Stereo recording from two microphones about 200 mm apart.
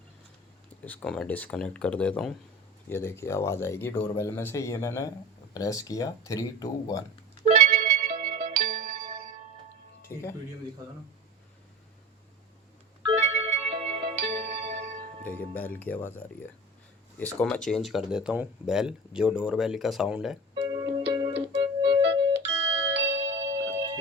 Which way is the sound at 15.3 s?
10° left (ahead or behind).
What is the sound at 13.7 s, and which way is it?
Music, 30° right (ahead or behind).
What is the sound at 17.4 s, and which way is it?
Speech, 5° left (ahead or behind).